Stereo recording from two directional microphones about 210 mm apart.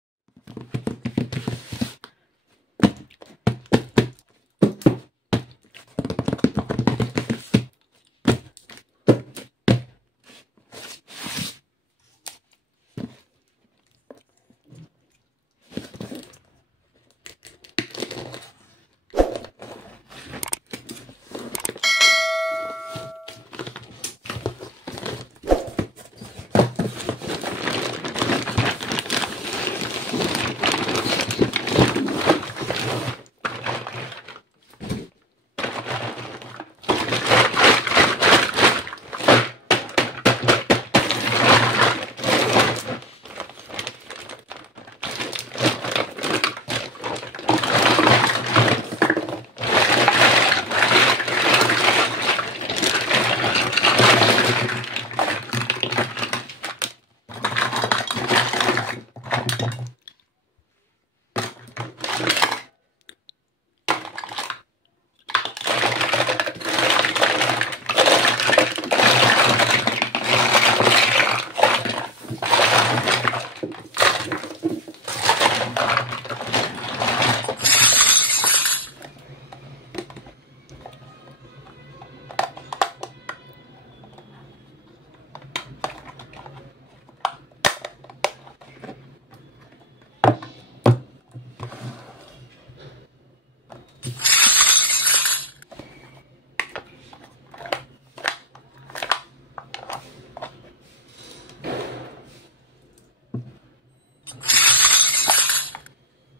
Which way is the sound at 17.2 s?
25° left (ahead or behind).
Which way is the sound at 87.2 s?
Centre (ahead or behind).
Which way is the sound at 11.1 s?
5° left (ahead or behind).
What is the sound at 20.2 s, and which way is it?
Scissors, centre (ahead or behind).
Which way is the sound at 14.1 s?
10° left (ahead or behind).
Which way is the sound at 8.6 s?
25° left (ahead or behind).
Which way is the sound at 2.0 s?
10° right (ahead or behind).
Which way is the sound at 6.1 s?
10° left (ahead or behind).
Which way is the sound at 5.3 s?
5° left (ahead or behind).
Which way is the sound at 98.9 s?
5° left (ahead or behind).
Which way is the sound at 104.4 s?
10° left (ahead or behind).